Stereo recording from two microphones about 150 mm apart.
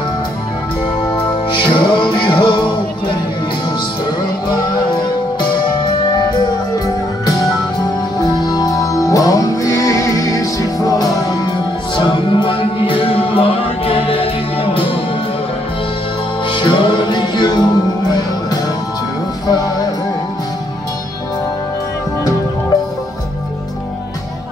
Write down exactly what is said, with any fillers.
Surely hope lays for a while. Won't be easy for you, someone you are getting over. Surely you will have to fight.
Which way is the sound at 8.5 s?
25° left (ahead or behind).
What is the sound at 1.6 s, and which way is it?
Music, 35° left (ahead or behind).